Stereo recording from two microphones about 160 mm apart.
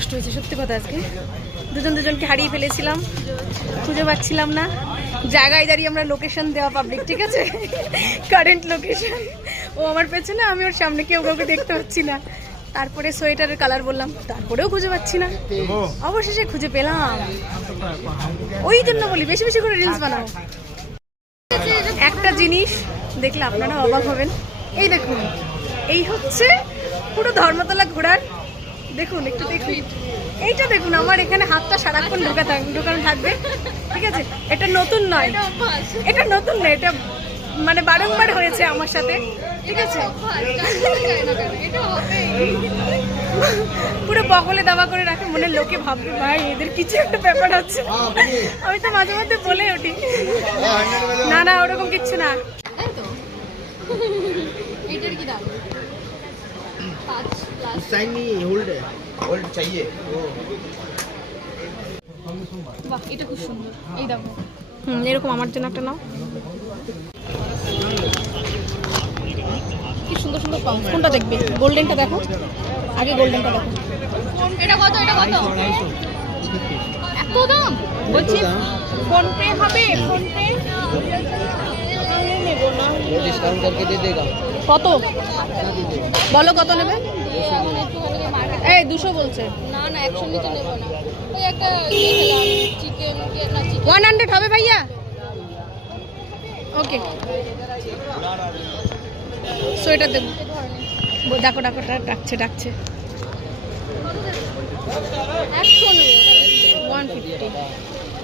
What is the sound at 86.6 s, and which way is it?
Speech, 90° right.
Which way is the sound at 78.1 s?
60° right (ahead or behind).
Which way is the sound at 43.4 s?
20° right (ahead or behind).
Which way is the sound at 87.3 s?
40° right (ahead or behind).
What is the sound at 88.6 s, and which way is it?
Speech, 65° right (ahead or behind).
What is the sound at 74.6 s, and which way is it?
Speech, 90° right.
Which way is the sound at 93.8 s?
90° right.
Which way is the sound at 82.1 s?
45° right (ahead or behind).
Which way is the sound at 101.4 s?
65° right (ahead or behind).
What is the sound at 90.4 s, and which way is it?
A child's voice, 25° right (ahead or behind).